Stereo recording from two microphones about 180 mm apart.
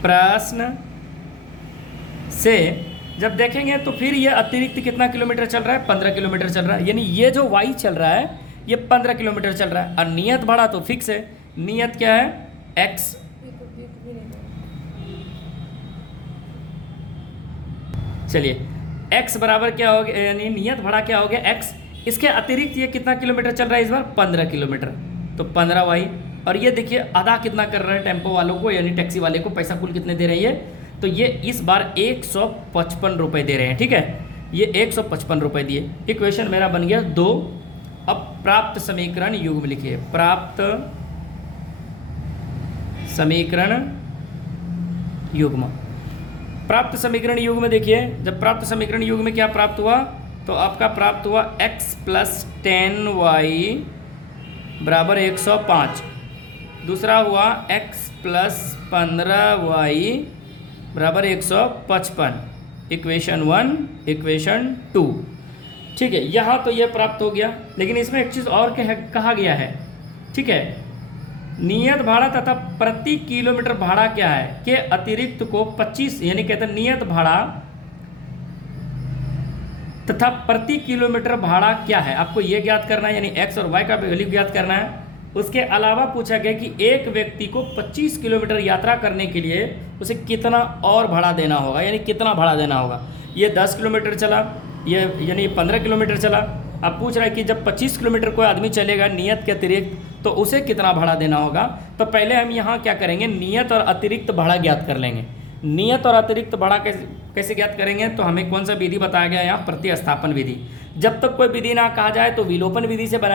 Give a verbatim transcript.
प्रश्न से जब देखेंगे तो फिर ये अतिरिक्त कितना किलोमीटर चल रहा है, पंद्रह किलोमीटर चल रहा है, यानी ये जो वाई चल रहा है ये पंद्रह किलोमीटर चल रहा है। और नियत भाड़ा तो फिक्स है, नियत क्या है, एक्स। चलिए x बराबर क्या हो गया, यानी नियत भाड़ा क्या हो गया, x। इसके अतिरिक्त ये कितना किलोमीटर चल रहा है इस बार, पंद्रह किलोमीटर, तो पंद्रह वाई। और ये देखिए अदा कितना कर रहे हैं टेम्पो वालों को, यानी टैक्सी वाले को पैसा कुल कितने दे रही है, तो ये इस बार एक सौ पचपन रुपये दे रहे हैं। ठीक है, ये एक सौ पचपन रुपये दिए। इक्वेशन मेरा बन गया दो। अब प्राप्त समीकरण युग्म लिखिए, प्राप्त समीकरण युग्म। प्राप्त समीकरण युग्म में देखिए, जब प्राप्त समीकरण युग्म में क्या प्राप्त हुआ, तो आपका प्राप्त हुआ x प्लस टेन वाई बराबर एक सौ पाँच। दूसरा हुआ x प्लस पंद्रह वाई बराबर एक सौ पचपन। Equation one, equation two. ठीक है, यहाँ तो ये प्राप्त हो गया, लेकिन इसमें एक चीज़ और कहा गया है। ठीक है, नियत भाड़ा तथा प्रति किलोमीटर भाड़ा क्या है के अतिरिक्त को पच्चीस, यानी कहते हैं नियत भाड़ा तथा प्रति किलोमीटर भाड़ा क्या है आपको ये ज्ञात करना है, यानी एक्स और वाई का वैल्यू ज्ञात करना है। उसके अलावा पूछा गया कि एक व्यक्ति को पच्चीस किलोमीटर यात्रा करने के लिए उसे कितना और भाड़ा देना होगा, यानी कितना भाड़ा देना होगा। ये दस किलोमीटर चला, ये यानी पंद्रह किलोमीटर चला। अब पूछ रहा है कि जब पच्चीस किलोमीटर कोई आदमी चलेगा नियत के अतिरिक्त तो उसे कितना भाड़ा देना होगा। तो पहले हम यहाँ क्या करेंगे, नियत और अतिरिक्त भाड़ा ज्ञात कर लेंगे। नियत और अतिरिक्त भाड़ा कैसे कैसे ज्ञात करेंगे, तो हमें कौन सा विधि बताया गया यहाँ, प्रतिस्थापन विधि। जब तक कोई विधि ना कहा जाए तो विलोपन विधि से बना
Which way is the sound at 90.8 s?
50° left (ahead or behind).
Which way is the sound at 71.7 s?
55° left (ahead or behind).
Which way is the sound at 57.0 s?
55° left (ahead or behind).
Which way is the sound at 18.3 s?
55° left (ahead or behind).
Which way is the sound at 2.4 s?
60° left (ahead or behind).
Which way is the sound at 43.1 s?
55° left (ahead or behind).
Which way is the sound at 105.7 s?
25° left (ahead or behind).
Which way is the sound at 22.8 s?
60° left (ahead or behind).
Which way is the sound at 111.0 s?
45° left (ahead or behind).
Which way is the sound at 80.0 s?
55° left (ahead or behind).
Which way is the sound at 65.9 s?
40° left (ahead or behind).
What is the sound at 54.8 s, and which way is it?
Speech, 55° left (ahead or behind).